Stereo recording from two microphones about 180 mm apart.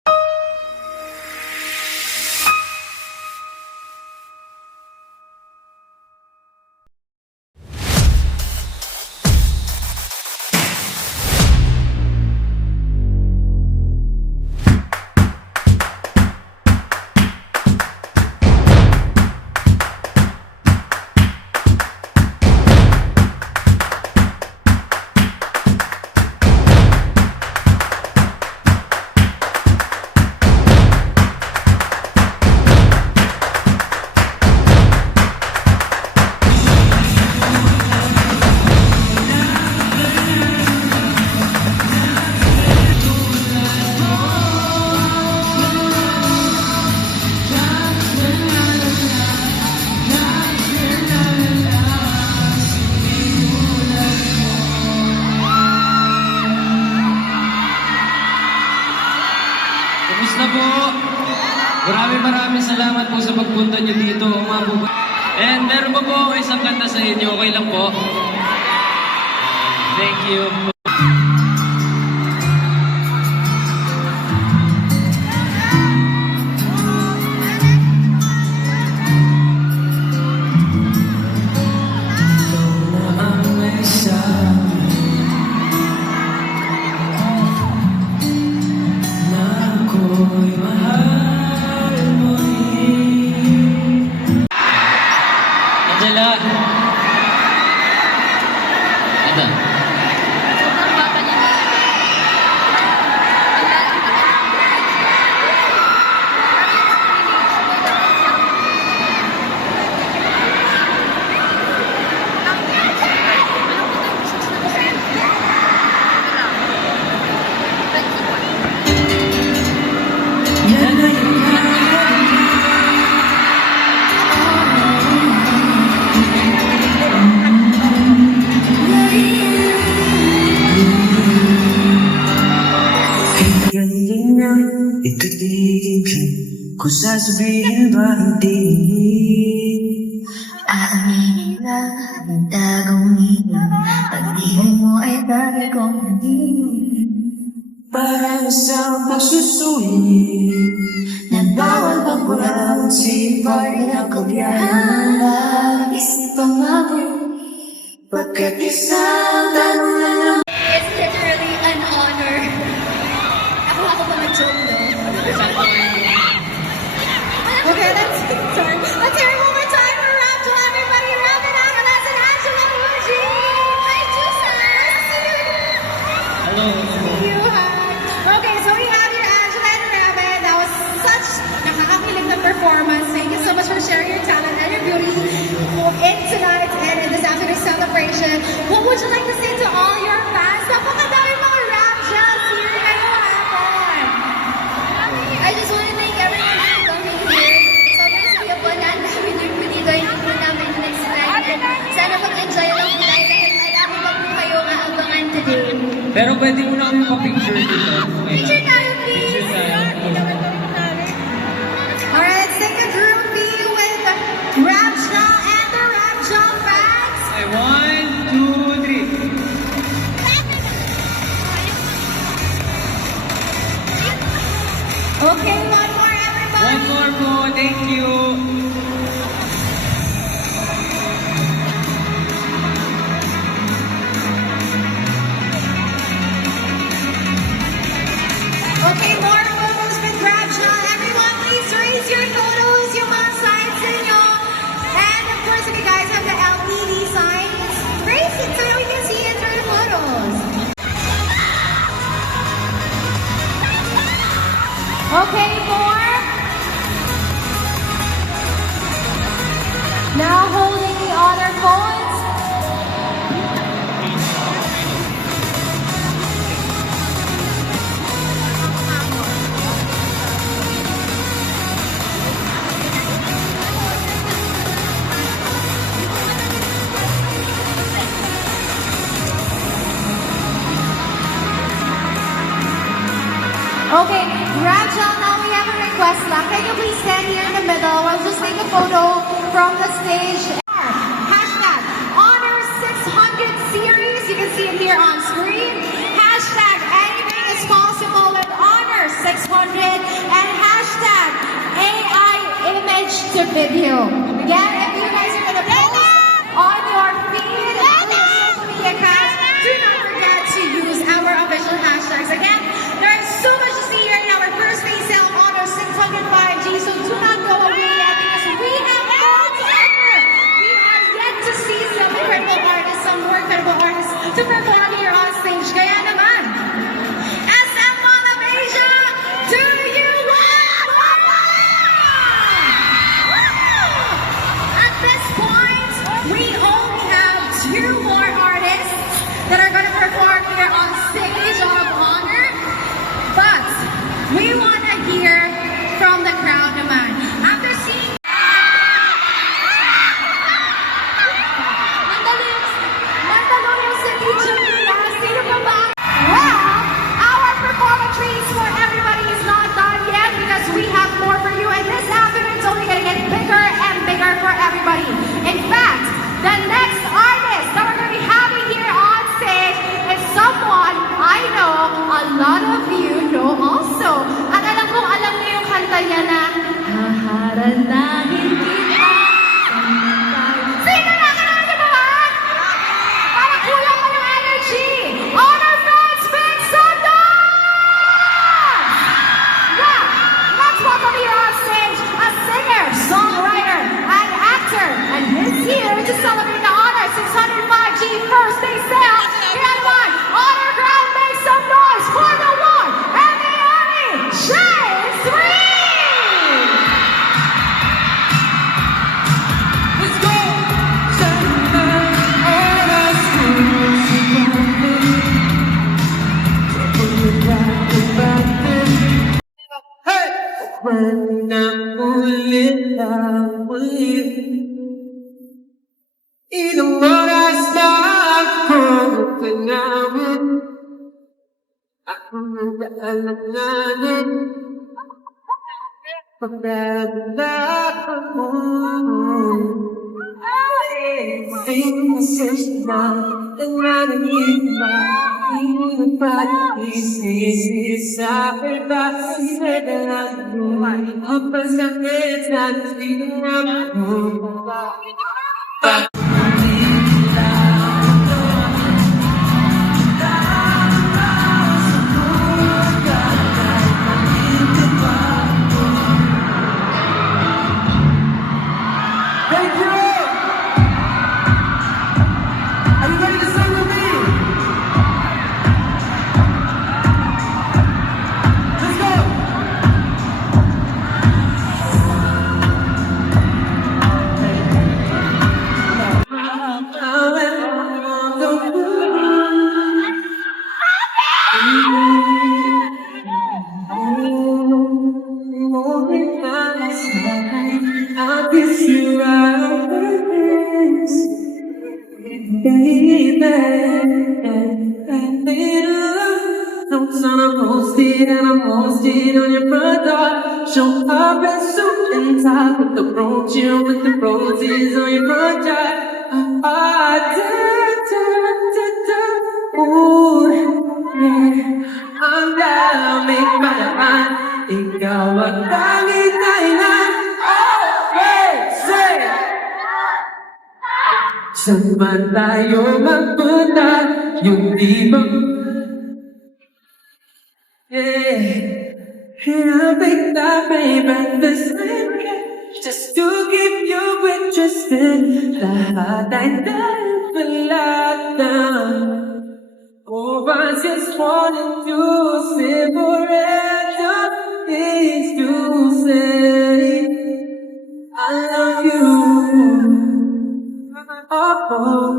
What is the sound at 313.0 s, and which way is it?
Music, 85° right.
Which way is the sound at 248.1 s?
70° right (ahead or behind).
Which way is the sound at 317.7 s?
50° left (ahead or behind).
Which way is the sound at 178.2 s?
75° right (ahead or behind).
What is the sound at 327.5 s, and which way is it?
Music, 80° right.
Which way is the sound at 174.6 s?
70° right (ahead or behind).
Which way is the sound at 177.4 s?
75° right (ahead or behind).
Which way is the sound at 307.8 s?
20° left (ahead or behind).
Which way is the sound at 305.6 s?
20° left (ahead or behind).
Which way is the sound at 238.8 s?
70° right (ahead or behind).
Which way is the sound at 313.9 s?
85° right.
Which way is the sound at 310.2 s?
80° right.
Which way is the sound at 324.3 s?
85° right.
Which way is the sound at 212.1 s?
75° right (ahead or behind).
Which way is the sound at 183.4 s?
70° right (ahead or behind).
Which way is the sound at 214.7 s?
75° right (ahead or behind).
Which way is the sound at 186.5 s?
70° right (ahead or behind).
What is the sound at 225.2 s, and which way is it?
Music, 75° right (ahead or behind).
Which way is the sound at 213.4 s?
75° right (ahead or behind).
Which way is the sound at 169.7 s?
75° right (ahead or behind).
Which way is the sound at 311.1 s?
85° right.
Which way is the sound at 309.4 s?
45° left (ahead or behind).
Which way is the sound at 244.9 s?
70° right (ahead or behind).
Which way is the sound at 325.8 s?
85° right.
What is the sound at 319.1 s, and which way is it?
Crowd, 30° left (ahead or behind).